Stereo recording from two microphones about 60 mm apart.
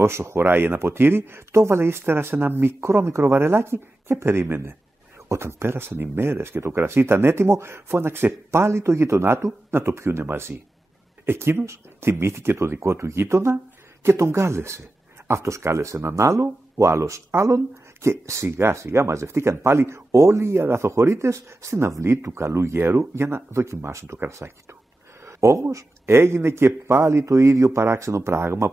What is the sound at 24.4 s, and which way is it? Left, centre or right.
Speech, right.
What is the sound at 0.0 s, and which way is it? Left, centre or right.
Speech, right.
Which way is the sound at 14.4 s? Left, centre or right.
Right.